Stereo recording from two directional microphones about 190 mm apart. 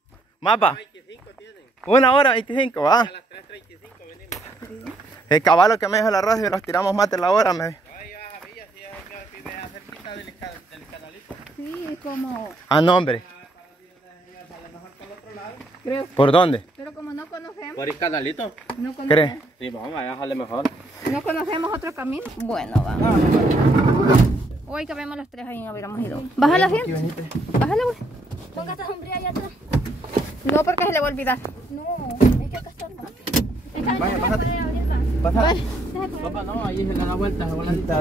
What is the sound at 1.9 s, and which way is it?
Speech, 30° left (ahead or behind).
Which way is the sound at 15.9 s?
25° left (ahead or behind).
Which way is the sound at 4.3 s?
35° left (ahead or behind).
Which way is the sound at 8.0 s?
40° left (ahead or behind).